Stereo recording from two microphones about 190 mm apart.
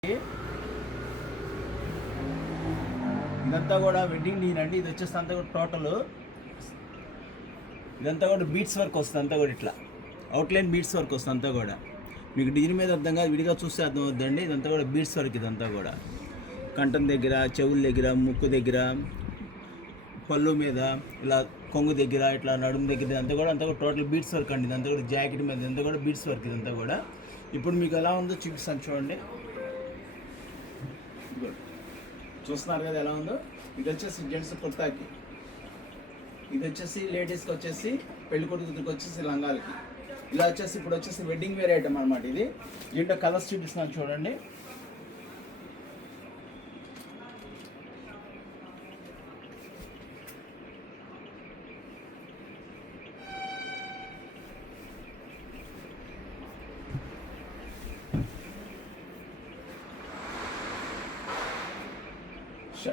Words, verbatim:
ఇదంతా కూడా వెడ్డింగ్ డీన్ అండి. ఇది వచ్చేసి అంతా కూడా టోటల్ ఇదంతా కూడా బీట్స్ వర్క్ వస్తుంది. అంతా కూడా ఇట్లా అవుట్లైన్ బీట్స్ వర్క్ వస్తుంది. అంతా కూడా మీకు డిజైన్ మీద అర్థం కాదు, విడిగా చూస్తే అర్థం అవుతుందండి. ఇదంతా కూడా బీట్స్ వర్క్. ఇదంతా కూడా కంఠం దగ్గర, చెవుల దగ్గర, ముక్కు దగ్గర, పళ్ళు మీద, ఇలా కొంగు దగ్గర, ఇట్లా నడుము దగ్గర, ఇదంతా కూడా అంతా కూడా టోటల్ బీట్స్ వర్క్ అండి. ఇదంతా కూడా జాకెట్ మీద ఇదంతా కూడా బీట్స్ వర్క్. ఇదంతా కూడా ఇప్పుడు మీకు ఎలా ఉందో చూపిస్తాను చూడండి. చూస్తున్నారు కదా ఎలా ఉందో. ఇది వచ్చేసి జెంట్స్ కుర్తాకి, ఇది వచ్చేసి లేడీస్కి వచ్చేసి పెళ్లి కొడుకుకి వచ్చేసి లంగాలకి. ఇలా వచ్చేసి ఇప్పుడు వచ్చేసి వెడ్డింగ్ వేర్ ఐటమ్ అనమాట. ఇది దీంట్లో కలర్స్ చూపిస్తున్నాను చూడండి.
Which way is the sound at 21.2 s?
55° left (ahead or behind).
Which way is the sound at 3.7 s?
25° left (ahead or behind).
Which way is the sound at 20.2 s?
65° left (ahead or behind).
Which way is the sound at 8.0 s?
40° left (ahead or behind).